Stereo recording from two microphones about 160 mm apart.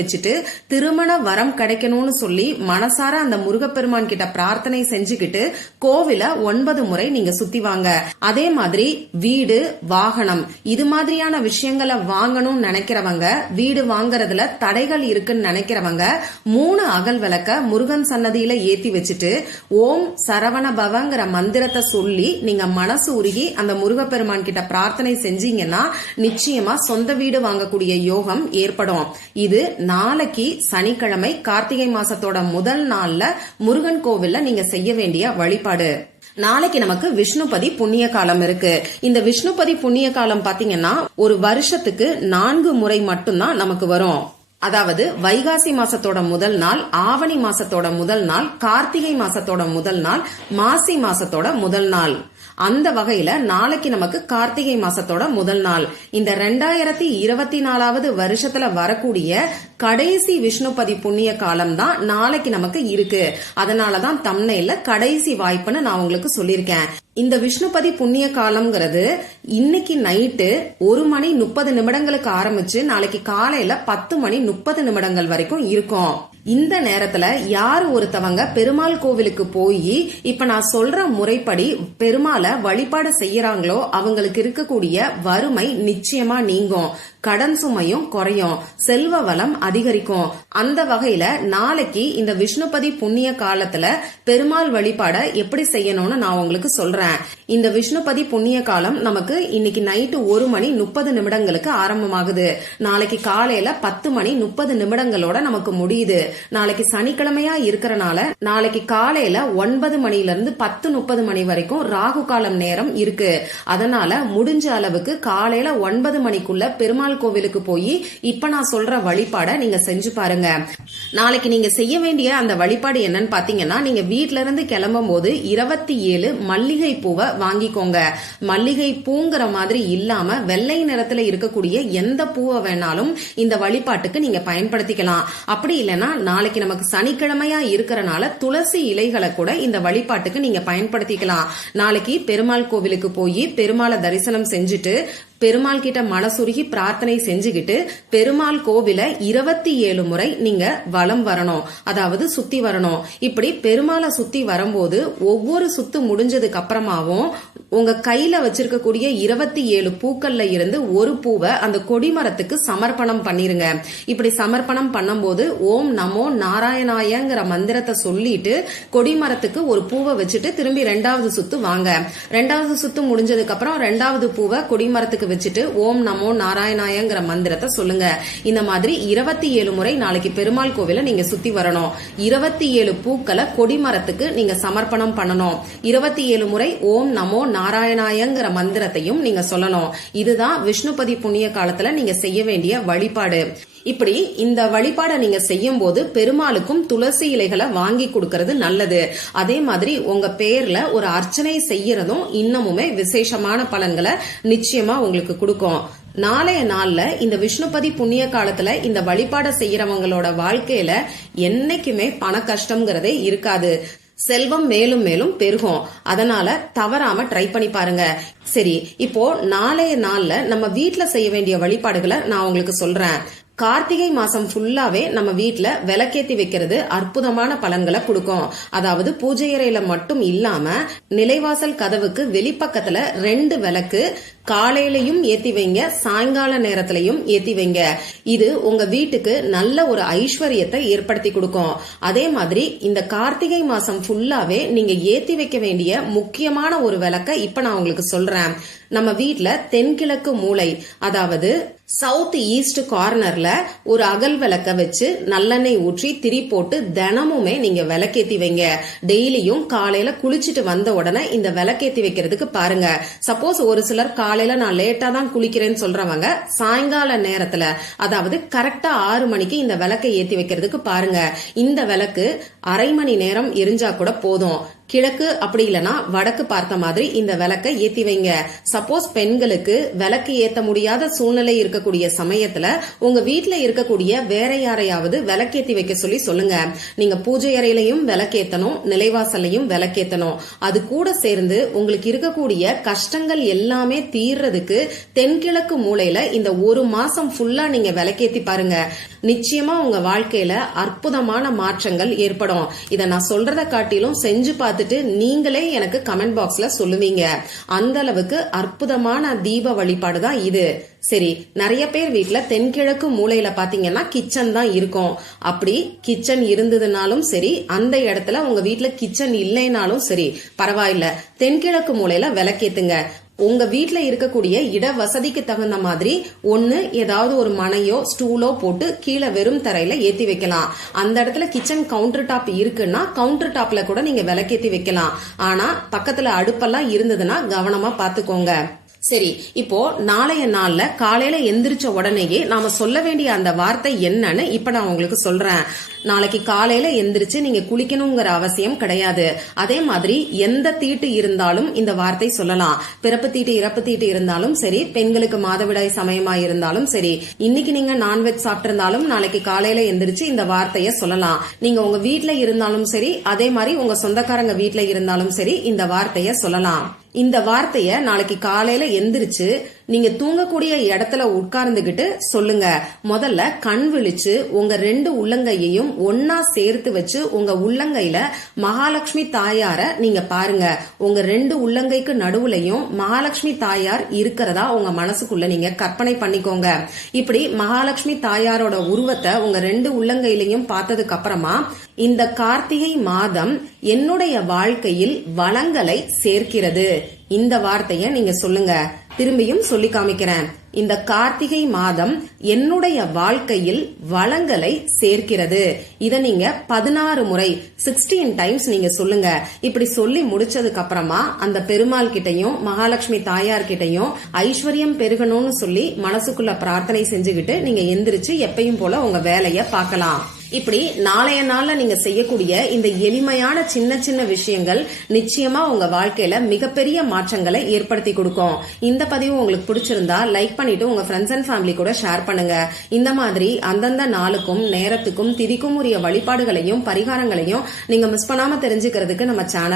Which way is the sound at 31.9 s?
15° right (ahead or behind).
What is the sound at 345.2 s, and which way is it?
A woman's voice, 15° right (ahead or behind).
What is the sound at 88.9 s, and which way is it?
A woman's voice, 20° right (ahead or behind).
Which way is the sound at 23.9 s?
15° right (ahead or behind).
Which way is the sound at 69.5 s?
20° right (ahead or behind).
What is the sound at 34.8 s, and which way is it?
A woman's voice, 15° right (ahead or behind).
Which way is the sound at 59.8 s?
5° right (ahead or behind).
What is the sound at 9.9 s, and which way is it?
A woman's voice, 15° right (ahead or behind).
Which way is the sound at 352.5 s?
15° right (ahead or behind).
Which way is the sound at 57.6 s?
20° right (ahead or behind).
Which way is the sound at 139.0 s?
Centre (ahead or behind).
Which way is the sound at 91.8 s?
Centre (ahead or behind).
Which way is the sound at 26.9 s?
10° right (ahead or behind).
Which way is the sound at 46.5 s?
10° right (ahead or behind).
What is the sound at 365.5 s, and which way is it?
A woman's voice, centre (ahead or behind).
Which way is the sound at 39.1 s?
Centre (ahead or behind).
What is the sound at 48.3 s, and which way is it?
A woman's voice, 20° right (ahead or behind).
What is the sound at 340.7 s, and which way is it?
A woman's voice, centre (ahead or behind).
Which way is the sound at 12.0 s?
20° right (ahead or behind).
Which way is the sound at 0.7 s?
20° right (ahead or behind).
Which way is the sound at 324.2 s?
Centre (ahead or behind).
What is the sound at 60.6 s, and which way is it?
A woman's voice, 15° right (ahead or behind).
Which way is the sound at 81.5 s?
15° right (ahead or behind).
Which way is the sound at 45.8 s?
10° right (ahead or behind).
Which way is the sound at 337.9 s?
10° right (ahead or behind).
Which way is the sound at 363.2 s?
10° right (ahead or behind).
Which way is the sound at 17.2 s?
20° right (ahead or behind).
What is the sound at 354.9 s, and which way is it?
A woman's voice, 15° right (ahead or behind).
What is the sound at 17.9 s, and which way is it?
A woman's voice, 15° right (ahead or behind).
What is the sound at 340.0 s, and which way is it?
A woman's voice, 20° right (ahead or behind).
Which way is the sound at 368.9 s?
45° left (ahead or behind).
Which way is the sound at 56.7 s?
Centre (ahead or behind).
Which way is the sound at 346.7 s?
Centre (ahead or behind).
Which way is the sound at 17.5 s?
Centre (ahead or behind).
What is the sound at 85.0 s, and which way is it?
A woman's voice, 15° right (ahead or behind).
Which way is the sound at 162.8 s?
5° right (ahead or behind).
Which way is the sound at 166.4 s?
Centre (ahead or behind).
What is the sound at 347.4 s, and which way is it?
A woman's voice, 5° right (ahead or behind).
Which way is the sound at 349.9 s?
10° right (ahead or behind).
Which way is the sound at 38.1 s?
15° right (ahead or behind).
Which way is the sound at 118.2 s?
10° right (ahead or behind).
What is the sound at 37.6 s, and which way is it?
Speech, 50° left (ahead or behind).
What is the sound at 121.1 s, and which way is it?
A woman's voice, 5° right (ahead or behind).